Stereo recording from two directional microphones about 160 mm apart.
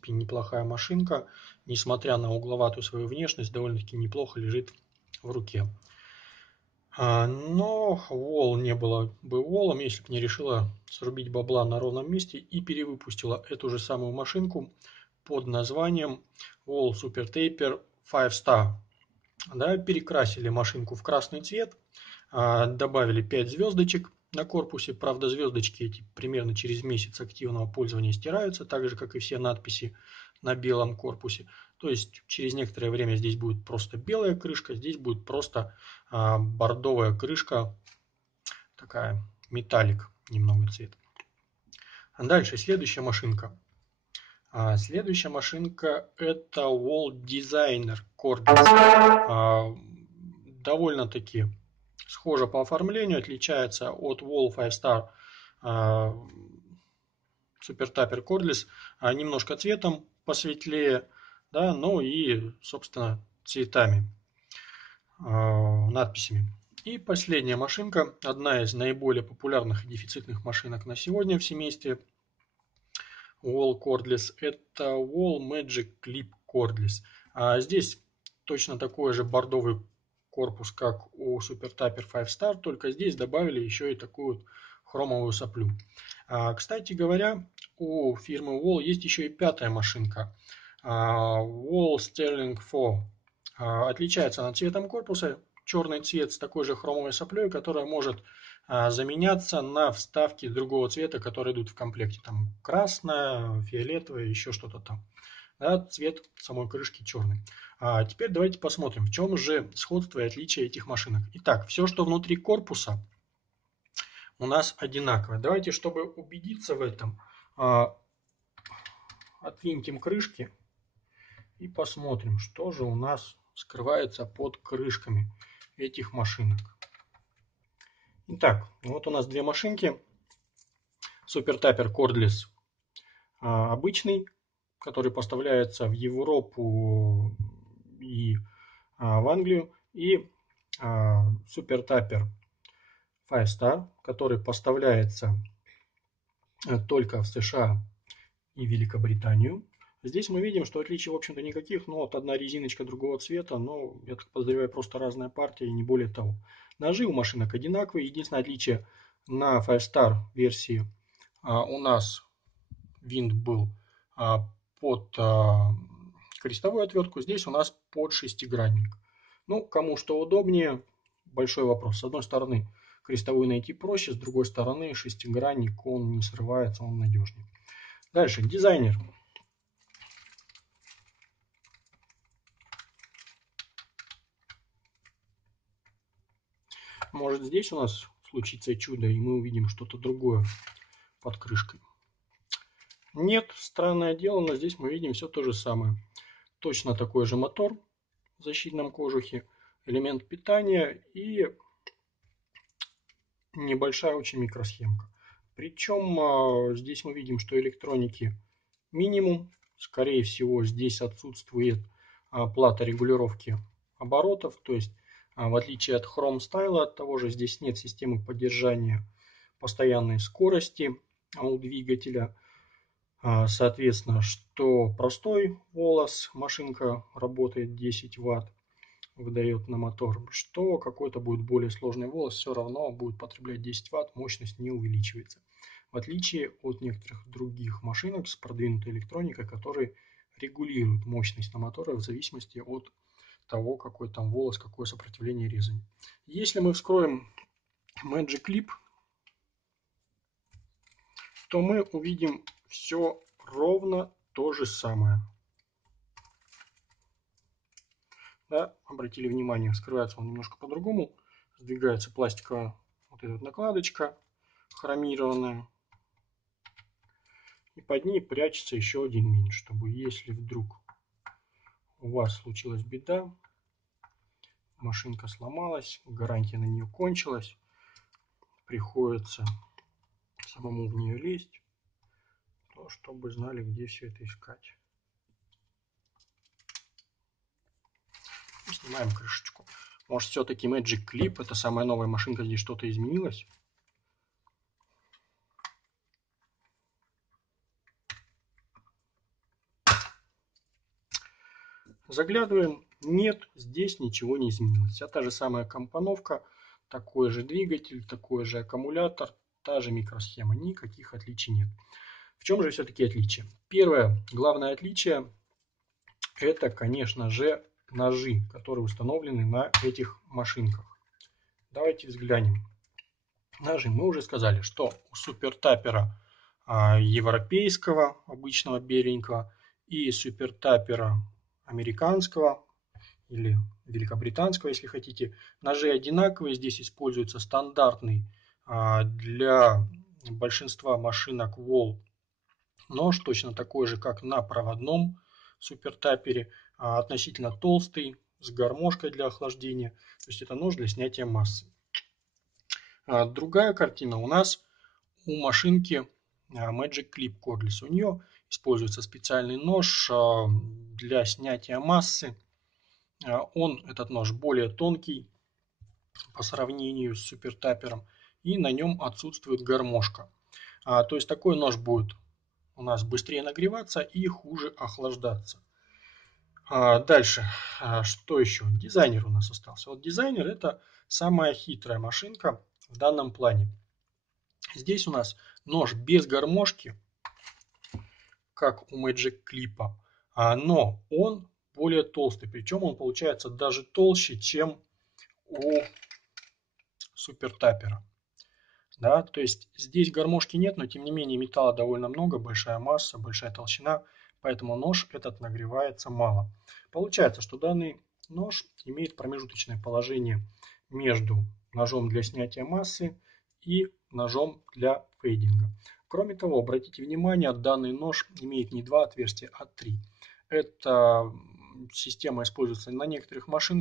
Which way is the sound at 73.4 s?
10° left (ahead or behind).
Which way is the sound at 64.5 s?
Centre (ahead or behind).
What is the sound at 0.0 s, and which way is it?
Speech, 20° left (ahead or behind).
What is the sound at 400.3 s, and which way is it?
Speech, 5° left (ahead or behind).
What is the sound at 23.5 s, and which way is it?
Speech, 10° left (ahead or behind).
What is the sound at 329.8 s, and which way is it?
Speech, 5° left (ahead or behind).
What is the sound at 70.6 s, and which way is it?
Speech, 5° left (ahead or behind).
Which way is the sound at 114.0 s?
Centre (ahead or behind).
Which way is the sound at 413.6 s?
30° left (ahead or behind).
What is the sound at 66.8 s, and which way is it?
Speech, 5° left (ahead or behind).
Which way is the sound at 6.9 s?
15° left (ahead or behind).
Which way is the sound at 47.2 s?
10° left (ahead or behind).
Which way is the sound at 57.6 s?
5° left (ahead or behind).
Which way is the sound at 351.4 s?
10° left (ahead or behind).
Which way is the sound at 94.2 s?
15° left (ahead or behind).